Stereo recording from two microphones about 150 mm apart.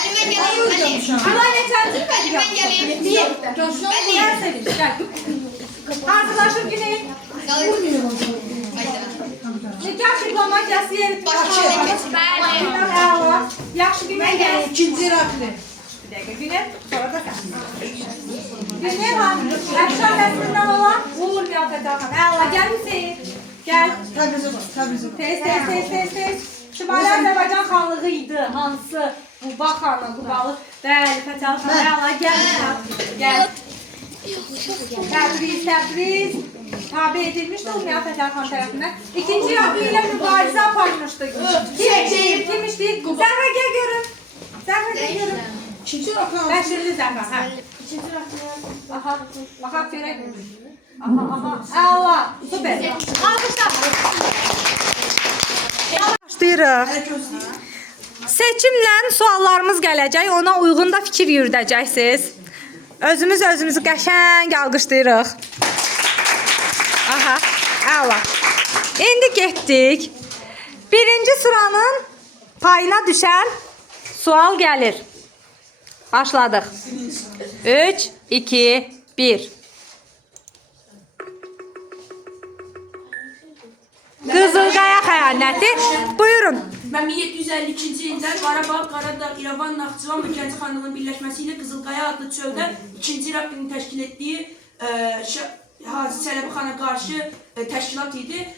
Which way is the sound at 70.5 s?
10° left (ahead or behind).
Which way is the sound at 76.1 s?
5° left (ahead or behind).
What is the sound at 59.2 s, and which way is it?
A woman's voice, 10° right (ahead or behind).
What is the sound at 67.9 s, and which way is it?
A woman's voice, 5° left (ahead or behind).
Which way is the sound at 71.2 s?
25° left (ahead or behind).